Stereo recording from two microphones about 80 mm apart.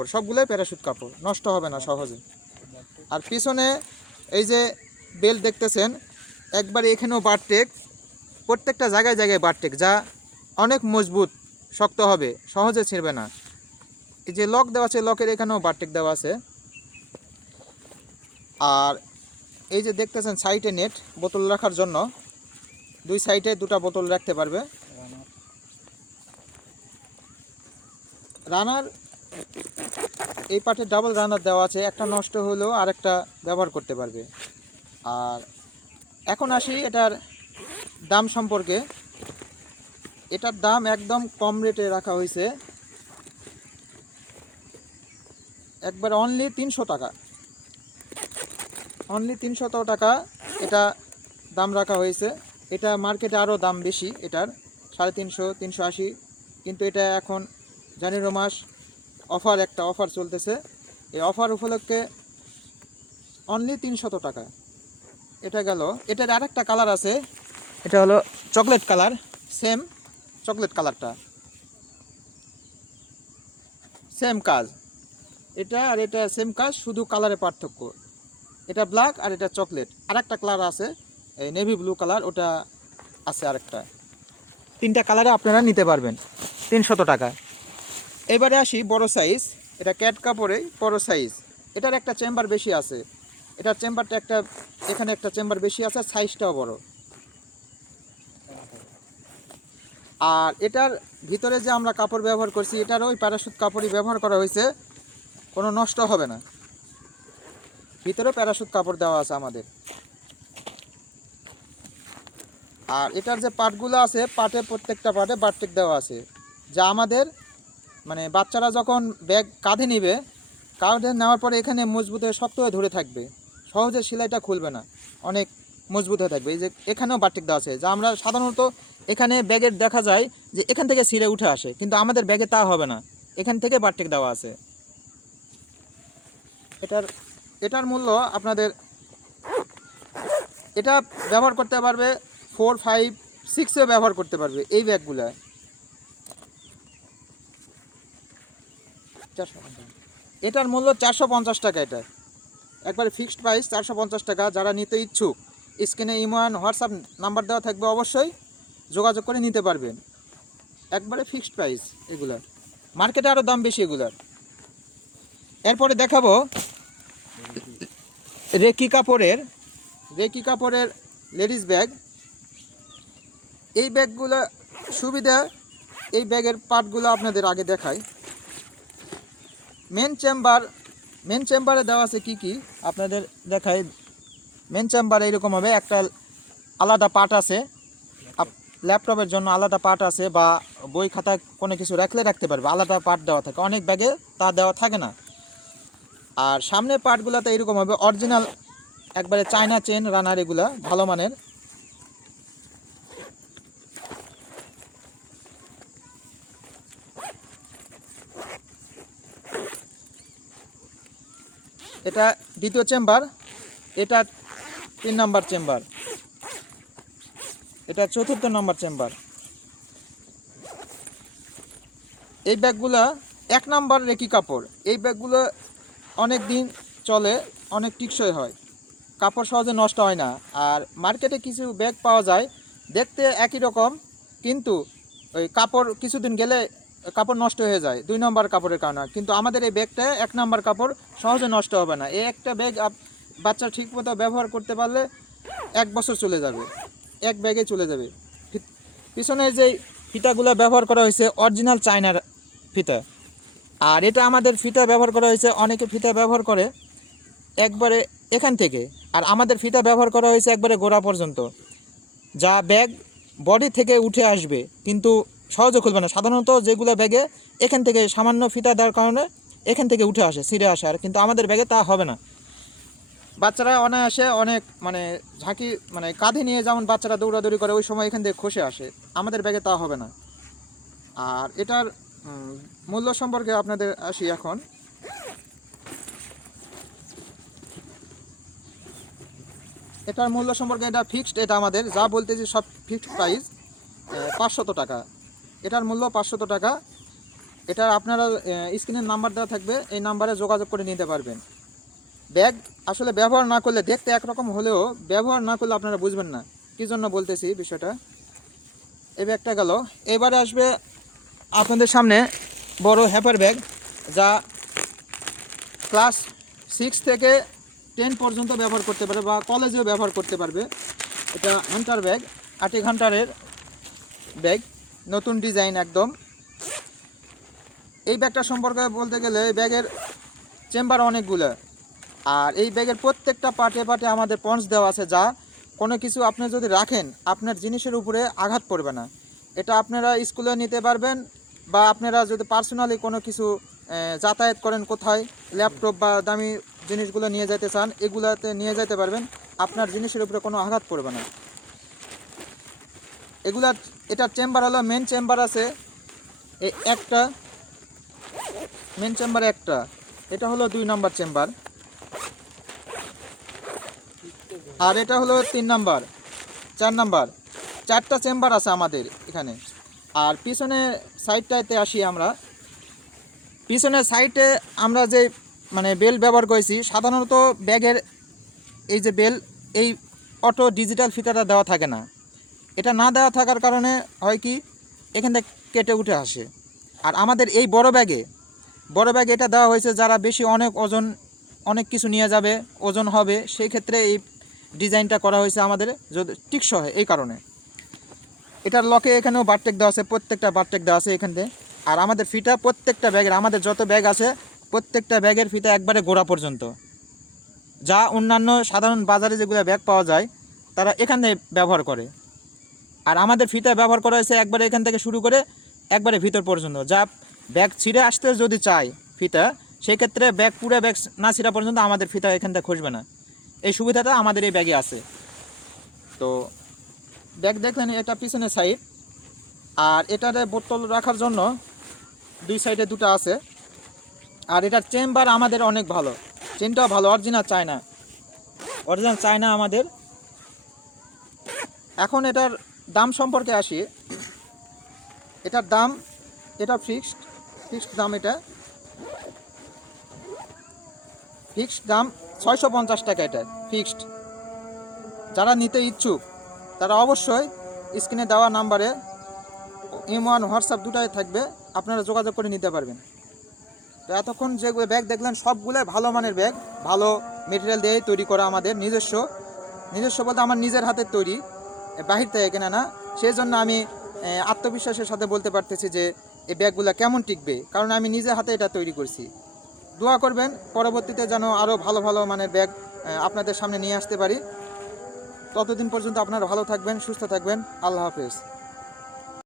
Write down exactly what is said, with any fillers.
সবগুলোই প্যারাশুট কাপড়, নষ্ট হবে না সহজে। আর পিছনে এই যে বেল্ট দেখতেছেন একবারে এখানেও বারটেক, প্রত্যেকটা জায়গায় জায়গায় বারটেক, যা অনেক মজবুত শক্ত হবে, সহজে ছিঁড়বে না। এই যে লক দেওয়া আছে, লকের এখানেও বারটেক দেওয়া আছে। আর এই যে দেখতেছেন সাইডে নেট বোতল রাখার জন্য, দুই সাইডে দুটা বোতল রাখতে পারবে। রানার এই পাটে ডাবল রানার দেওয়া আছে, একটা নষ্ট হলেও আরেকটা ব্যবহার করতে পারবে। আর এখন আসি এটার দাম সম্পর্কে। এটার দাম একদম কম রেটে রাখা হয়েছে, একবার অনলি তিনশো টাকা, অনলি তিনশত টাকা এটা দাম রাখা হয়েছে। এটা মার্কেটে আরও দাম বেশি এটার, সাড়ে তিনশো তিনশো আশি, কিন্তু এটা এখন জানুয়ারি মাস অফার, একটা অফার চলতেছে, এই অফার উপলক্ষে অনলি তিনশত টাকা। এটা গেল। এটার আরেকটা কালার আছে, এটা হলো চকলেট কালার, সেম চকলেট কালারটা, সেম কাজ, এটা আর এটা সেম কাজ, শুধু কালারে পার্থক্য। এটা ব্ল্যাক আর এটা চকলেট। আরেকটা কালার আছে এই নেভি ব্লু কালার, ওটা আছে আরেকটা। তিনটা কালারে আপনারা নিতে পারবেন তিনশত টাকা। এবারে আসি বড় সাইজ, এটা ক্যাট কাপড়েই বড় সাইজ। এটার একটা চেম্বার বেশি আছে, এটার চেম্বারটা একটা, এখানে একটা চেম্বার বেশি আছে, সাইজটাও বড়। আর এটার ভিতরে যে আমরা কাপড় ব্যবহার করছি, এটারও ওই প্যারাশুট কাপড়ই ব্যবহার করা হয়েছে, কোনো নষ্ট হবে না। ভিতরে প্যারাশুট কাপড় দেওয়া আছে আমাদের। আর এটার যে পাটগুলো আছে, পাটে প্রত্যেকটা পাটে বারটেক দেওয়া আছে, যা আমাদের মানে বাচ্চারা যখন ব্যাগ কাঁধে নিবে, কাঁধে নেওয়ার পরে এখানে মজবুত হয়ে শক্ত হয়ে ধরে থাকবে, সহজে সেলাইটা খুলবে না, অনেক মজবুত হয়ে থাকবে। এই যে এখানেও বারটেক দেওয়া আছে, যা আমরা সাধারণত এখানে ব্যাগের দেখা যায় যে এখান থেকে ছিঁড়ে উঠে আসে, কিন্তু আমাদের ব্যাগে তা হবে না, এখান থেকে বারটেক দেওয়া আছে। এটার এটার মূল্য আপনাদের, এটা ব্যবহার করতে পারবে ফোর ফাইভ সিক্সেও ব্যবহার করতে পারবে এই ব্যাগগুলো। এটার মূল্য চারশো পঞ্চাশ টাকা। এটা একবারে ফিক্সড প্রাইস চারশো পঞ্চাশ টাকা। যারা নিতে ইচ্ছুক, স্ক্রিনে ইমো অ্যান্ড হোয়াটসঅ্যাপ নাম্বার দেওয়া থাকবে, অবশ্যই যোগাযোগ করে নিতে পারবেন। একবারে ফিক্সড প্রাইস এগুলো, মার্কেটে আরও দাম বেশি এগুলার। এরপরে দেখাবো রেকি কাপড়ের, রেকি কাপড়ের লেডিস ব্যাগ। এই ব্যাগগুলো সুবিধা, এই ব্যাগের পার্টগুলো আপনাদের আগে দেখাই। মেন চেম্বার, মেন চেম্বারে দেওয়া আছে কি কি আপনাদের দেখাই। মেন চেম্বারে এরকম হবে, একটা আলাদা পার্ট আছে, ল্যাপটপের জন্য আলাদা পার্ট আছে, বা বই খাতা কোনো কিছু রাখলে রাখতে পারবে, আলাদা পার্ট দেওয়া থাকে। অনেক ব্যাগে তা দেওয়া থাকে না। আর সামনের পার্টগুলোতে এরকম হবে, অরিজিনাল একবারে চায়না চেন রানার, এগুলা ভালো মানের। এটা দ্বিতীয় চেম্বার, এটা তিন নম্বর চেম্বার, এটা চতুর্থ নম্বর চেম্বার। এই ব্যাগগুলা এক নম্বর রেকি কাপড়। এই ব্যাগগুলো অনেক দিন চলে, অনেক টিকসই হয়, কাপড় সহজে নষ্ট হয় না। আর মার্কেটে কিছু ব্যাগ পাওয়া যায় দেখতে একই রকম, কিন্তু ওই কাপড় কিছুদিন গেলে কাপড় নষ্ট হয়ে যায় দুই নম্বর কাপড়ের কারণে। কিন্তু আমাদের এই ব্যাগটা এক নম্বর কাপড়, সহজে নষ্ট হবে না। এই একটা ব্যাগ বাচ্চা ঠিকমতো ব্যবহার করতে পারলে এক বছর চলে যাবে, এক ব্যাগে চলে যাবে। পিছনে যে ফিতাগুলো ব্যবহার করা হয়েছে অরিজিনাল চায়নার ফিতা। আর এটা আমাদের ফিতা ব্যবহার করা হয়েছে, অনেকে ফিতা ব্যবহার করে একবারে এখান থেকে, আর আমাদের ফিতা ব্যবহার করা হয়েছে একবারে গোড়া পর্যন্ত। যা ব্যাগ বডি থেকে উঠে আসবে কিন্তু সহজে খুলবে না। সাধারণত যেগুলো ব্যাগে এখান থেকে সামান্য ফিতা দেওয়ার কারণে এখান থেকে উঠে আসে, ছিঁড়ে আসে, আর কিন্তু আমাদের ব্যাগে তা হবে না। বাচ্চারা অনায়াসে অনেক মানে ঝাঁকি মানে কাঁধে নিয়ে যেমন বাচ্চারা দৌড়াদৌড়ি করে ওই সময় এখান থেকে খসে আসে, আমাদের ব্যাগে তা হবে না। আর এটার মূল্য সম্পর্কে আপনাদের আসি এখন। এটার মূল্য সম্পর্কে এটা ফিক্সড, এটা আমাদের যা বলতেছি সব ফিক্সড প্রাইস পাঁচশত টাকা। এটার মূল্য পাঁচশত টাকা। এটা আপনারা স্ক্রিনের নাম্বার দেওয়া থাকবে, এই নাম্বারে যোগাযোগ করে নিতে পারবেন। ব্যাগ আসলে ব্যবহার না করলে দেখতে একরকম হলেও ব্যবহার না করলে আপনারা বুঝবেন না কী জন্য বলতেছি বিষয়টা। এই ব্যাগটা গেল। এবারে আসবে আপনাদের সামনে বড় হ্যাপার ব্যাগ, যা ক্লাস সিক্স থেকে টেন পর্যন্ত ব্যবহার করতে পারে বা কলেজেও ব্যবহার করতে পারবে। এটা হান্টার ব্যাগ, আটি ঘন্টারের ব্যাগ, নতুন ডিজাইন একদম। এই ব্যাগটা সম্পর্কে বলতে গেলে এই ব্যাগের চেম্বার অনেকগুলো, আর এই ব্যাগের প্রত্যেকটা পার্টে পার্টে আমাদের পঞ্চ দেওয়া আছে, যা কোনো কিছু আপনি যদি রাখেন আপনার জিনিসের উপরে আঘাত পড়বে না। এটা আপনারা স্কুলে নিতে পারবেন বা আপনারা যদি পার্সোনালি কোনো কিছু যাতায়াত করেন, কোথায় ল্যাপটপ বা দামি জিনিসগুলো নিয়ে যেতে চান, এগুলাতে নিয়ে যেতে পারবেন, আপনার জিনিসের উপরে কোনো আঘাত পড়বে না। এগুলার এটার চেম্বার হলো মেন চেম্বার আছে একটা, মেন চেম্বার একটা, এটা হলো দুই নাম্বার চেম্বার, আর এটা হলো তিন নাম্বার, চার নাম্বার, চারটা চেম্বার আছে আমাদের এখানে। আর পিছনের সাইডটাতে আসি আমরা। পিছনের সাইডে আমরা যে মানে বেল ব্যবহার করেছি, সাধারণত ব্যাগের এই যে বেল এই অটো ডিজিটাল ফিতাটা দেওয়া থাকে না। এটা না দেওয়া থাকার কারণে হয় কি এখান থেকে কেটে উঠে আসে। আর আমাদের এই বড় ব্যাগে বড় ব্যাগে এটা দেওয়া হয়েছে যারা বেশি অনেক ওজন অনেক কিছু নিয়ে যাবে, ওজন হবে, সেই ক্ষেত্রে এই ডিজাইনটা করা হয়েছে আমাদের যদি টিকসই হয় এই কারণে। এটার লকে এখানেও বারটেক দেওয়া আছে, প্রত্যেকটা বারটেক দেওয়া আছে এখান থেকে। আর আমাদের ফিতা প্রত্যেকটা ব্যাগের, আমাদের যত ব্যাগ আছে প্রত্যেকটা ব্যাগের ফিতা একবারে গোড়া পর্যন্ত, যা অন্যান্য সাধারণ বাজারে যেগুলো ব্যাগ পাওয়া যায় তারা এখান থেকে ব্যবহার করে। আর আমাদের ফিতা ব্যবহার করা হয়েছে একবারে এখান থেকে শুরু করে একবারে ভিতর পর্যন্ত, যা ব্যাগ ছিঁড়ে আসতে যদি চায় ফিতা, সেই ক্ষেত্রে ব্যাগ পুরো ব্যাগ না ছিঁড়া পর্যন্ত আমাদের ফিতা এখান থেকে খসবে না। এই সুবিধাটা আমাদের এই ব্যাগে আছে। তো ব্যাগ দেখলেন, এটা পিছনের সাইড। আর এটাতে বোতল রাখার জন্য দুই সাইডে দুটো আছে। আর এটার চেম্বার আমাদের অনেক ভালো, চেনটাও ভালো, অরিজিনাল চায়না, অরিজিনাল চায়না আমাদের। এখন এটার দাম সম্পর্কে আসি। এটার দাম এটা ফিক্সড ফিক্সড দাম, এটা ফিক্সড দাম ছয়শো পঞ্চাশ টাকা। এটা ফিক্সড। যারা নিতে ইচ্ছুক তারা অবশ্যই স্ক্রিনে দেওয়া নাম্বারে ইমো আর হোয়াটসঅ্যাপ দুটাই থাকবে, আপনারা যোগাযোগ করে নিতে পারবেন। তো এতক্ষণ যে ব্যাগ দেখলেন সবগুলোই ভালো মানের ব্যাগ, ভালো মেটেরিয়াল দিয়েই তৈরি করা, আমাদের নিজস্ব নিজস্ব বলতে আমার নিজের হাতের তৈরি, বাহির থেকে কেনা না। সেই জন্য আমি আত্মবিশ্বাসের সাথে বলতে পারতেছি যে এই ব্যাগগুলো কেমন টিকবে, কারণ আমি নিজে হাতে এটা তৈরি করছি। দোয়া করবেন পরবর্তীতে যেন আরও ভালো ভালো মানের ব্যাগ আপনাদের সামনে নিয়ে আসতে পারি। ততদিন পর্যন্ত আপনারা ভালো থাকবেন, সুস্থ থাকবেন। আল্লাহ হাফেজ।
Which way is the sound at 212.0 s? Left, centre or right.
Left.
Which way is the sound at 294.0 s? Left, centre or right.
Left.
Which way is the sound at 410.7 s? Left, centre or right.
Left.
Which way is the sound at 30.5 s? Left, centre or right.
Left.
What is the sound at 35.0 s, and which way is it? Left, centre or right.
Speech, left.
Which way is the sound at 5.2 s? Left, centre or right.
Left.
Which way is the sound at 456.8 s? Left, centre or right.
Left.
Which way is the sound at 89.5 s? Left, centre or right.
Left.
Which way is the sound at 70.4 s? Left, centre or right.
Left.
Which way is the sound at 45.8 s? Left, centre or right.
Left.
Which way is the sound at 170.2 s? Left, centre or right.
Left.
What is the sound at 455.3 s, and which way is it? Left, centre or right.
Speech, left.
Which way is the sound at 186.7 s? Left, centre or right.
Left.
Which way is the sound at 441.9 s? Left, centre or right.
Left.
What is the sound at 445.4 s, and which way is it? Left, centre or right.
Speech, left.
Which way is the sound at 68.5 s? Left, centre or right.
Left.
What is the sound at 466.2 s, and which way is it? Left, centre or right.
Speech, left.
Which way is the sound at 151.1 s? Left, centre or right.
Left.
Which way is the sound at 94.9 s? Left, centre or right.
Left.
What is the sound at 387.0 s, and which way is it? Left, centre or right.
Speech, left.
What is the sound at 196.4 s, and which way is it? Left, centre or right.
Speech, left.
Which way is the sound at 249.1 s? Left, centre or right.
Left.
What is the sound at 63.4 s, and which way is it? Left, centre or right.
Speech, left.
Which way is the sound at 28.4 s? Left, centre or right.
Left.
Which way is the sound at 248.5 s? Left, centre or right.
Left.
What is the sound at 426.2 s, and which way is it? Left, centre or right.
Speech, left.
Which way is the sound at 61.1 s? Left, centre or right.
Left.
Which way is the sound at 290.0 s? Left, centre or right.
Left.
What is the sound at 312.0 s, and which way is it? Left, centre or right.
Speech, left.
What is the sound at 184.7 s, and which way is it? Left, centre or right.
Speech, left.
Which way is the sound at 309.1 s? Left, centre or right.
Left.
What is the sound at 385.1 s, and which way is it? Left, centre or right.
Speech, left.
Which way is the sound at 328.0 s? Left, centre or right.
Left.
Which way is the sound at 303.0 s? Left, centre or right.
Left.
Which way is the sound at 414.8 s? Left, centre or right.
Left.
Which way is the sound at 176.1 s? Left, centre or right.
Left.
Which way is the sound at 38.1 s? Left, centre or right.
Left.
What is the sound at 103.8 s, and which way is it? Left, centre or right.
Speech, left.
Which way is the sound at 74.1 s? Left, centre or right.
Left.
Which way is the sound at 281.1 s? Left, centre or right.
Left.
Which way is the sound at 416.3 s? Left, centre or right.
Left.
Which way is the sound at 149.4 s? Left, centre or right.
Left.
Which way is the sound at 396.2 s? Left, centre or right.
Left.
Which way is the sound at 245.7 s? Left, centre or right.
Left.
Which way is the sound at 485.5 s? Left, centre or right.
Left.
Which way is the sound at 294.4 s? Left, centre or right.
Left.